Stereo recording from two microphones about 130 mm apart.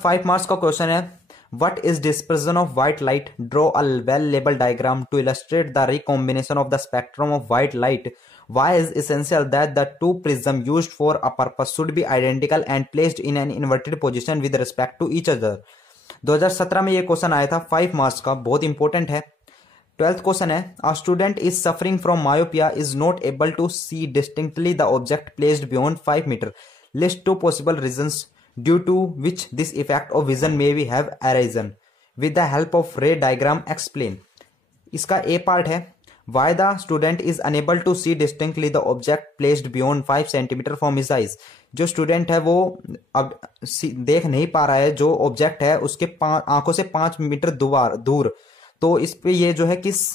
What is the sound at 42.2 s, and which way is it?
Speech, 30° left (ahead or behind).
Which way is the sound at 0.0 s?
25° left (ahead or behind).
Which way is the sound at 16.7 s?
20° left (ahead or behind).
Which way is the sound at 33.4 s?
25° left (ahead or behind).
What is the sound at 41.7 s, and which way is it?
Speech, 40° left (ahead or behind).